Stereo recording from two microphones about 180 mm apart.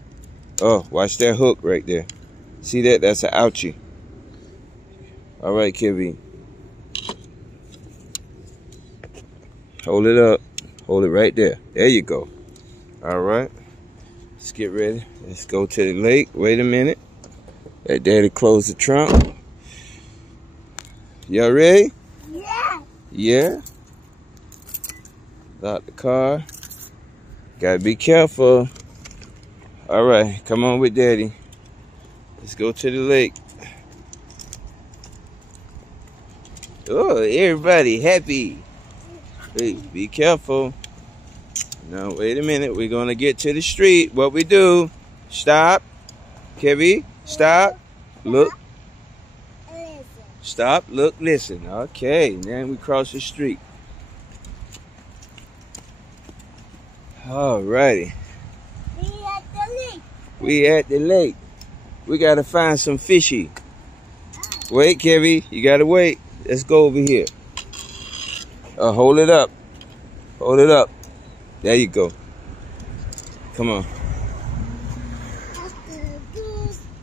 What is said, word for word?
Oh, watch that hook right there. See that? That's an ouchie. All right, Kevin. Hold it up. Hold it right there. There you go. All right. Let's get ready. Let's go to the lake. Wait a minute. Let Daddy close the trunk. Y'all ready? Yeah. Yeah. Lock the car. Gotta be careful. All right. Come on with Daddy. Let's go to the lake. Oh, everybody happy. Hey, be careful. Now, wait a minute. We're going to get to the street. What we do? Stop. Kevin, stop. Look. Stop, look, listen. Okay, then we cross the street. All righty. We at the lake. We at the lake. We got to find some fishy. Wait, Kevin. You got to wait. Let's go over here. Uh, hold it up. Hold it up. There you go. Come on.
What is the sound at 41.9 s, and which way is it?
Speech, centre (ahead or behind).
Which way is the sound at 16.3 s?
45° right (ahead or behind).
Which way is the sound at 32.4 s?
5° left (ahead or behind).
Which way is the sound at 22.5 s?
10° left (ahead or behind).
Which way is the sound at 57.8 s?
5° left (ahead or behind).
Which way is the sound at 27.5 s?
15° left (ahead or behind).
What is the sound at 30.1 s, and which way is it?
Speech, 10° left (ahead or behind).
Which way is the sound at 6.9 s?
30° left (ahead or behind).